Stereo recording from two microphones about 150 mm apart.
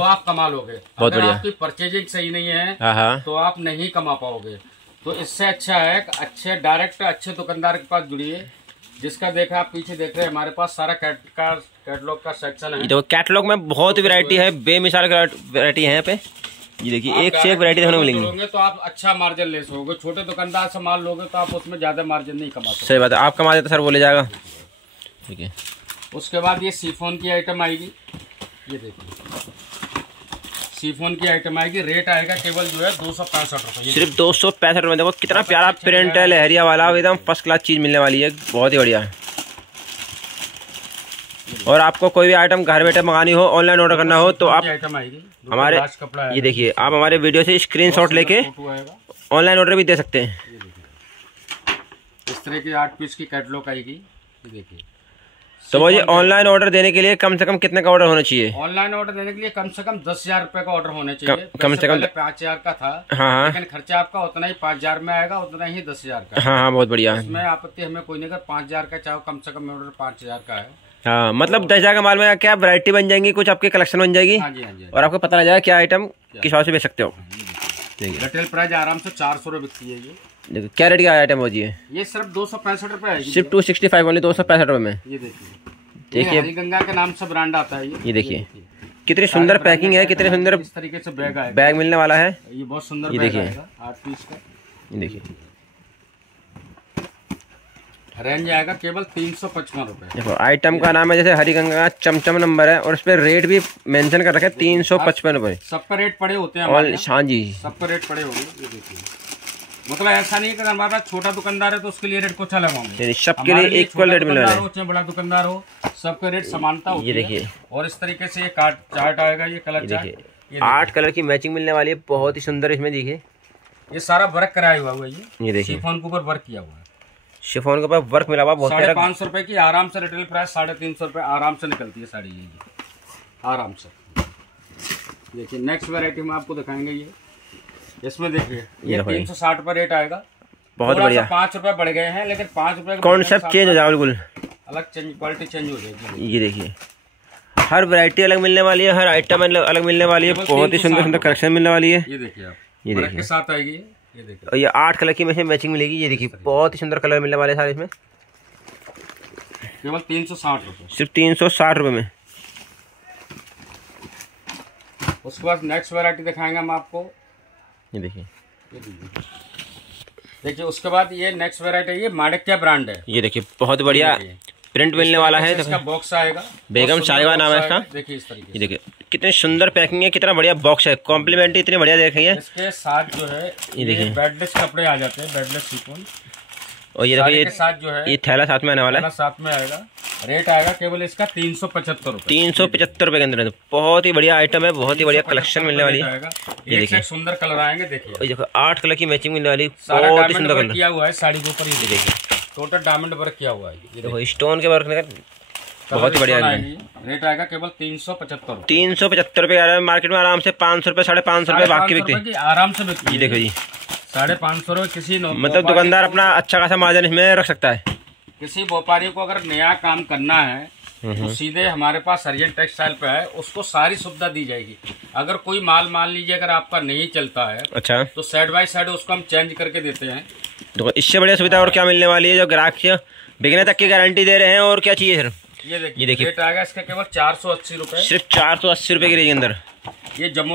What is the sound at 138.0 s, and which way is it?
Speech, 15° left (ahead or behind).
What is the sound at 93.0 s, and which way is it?
Speech, 30° left (ahead or behind).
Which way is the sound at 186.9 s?
15° left (ahead or behind).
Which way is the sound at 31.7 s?
15° left (ahead or behind).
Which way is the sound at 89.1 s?
20° left (ahead or behind).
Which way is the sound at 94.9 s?
30° left (ahead or behind).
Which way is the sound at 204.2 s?
10° left (ahead or behind).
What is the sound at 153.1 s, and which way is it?
Speech, 25° left (ahead or behind).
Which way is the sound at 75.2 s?
35° left (ahead or behind).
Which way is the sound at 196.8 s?
20° left (ahead or behind).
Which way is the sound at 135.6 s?
25° left (ahead or behind).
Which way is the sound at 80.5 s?
25° left (ahead or behind).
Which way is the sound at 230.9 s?
20° left (ahead or behind).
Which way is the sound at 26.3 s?
15° left (ahead or behind).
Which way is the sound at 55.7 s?
15° left (ahead or behind).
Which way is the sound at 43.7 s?
20° left (ahead or behind).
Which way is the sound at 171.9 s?
15° left (ahead or behind).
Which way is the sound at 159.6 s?
20° left (ahead or behind).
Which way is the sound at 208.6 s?
20° left (ahead or behind).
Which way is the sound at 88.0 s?
30° left (ahead or behind).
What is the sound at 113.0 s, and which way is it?
A man's voice, 15° left (ahead or behind).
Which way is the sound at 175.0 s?
10° left (ahead or behind).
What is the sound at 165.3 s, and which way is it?
A man's voice, 15° left (ahead or behind).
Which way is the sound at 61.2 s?
15° left (ahead or behind).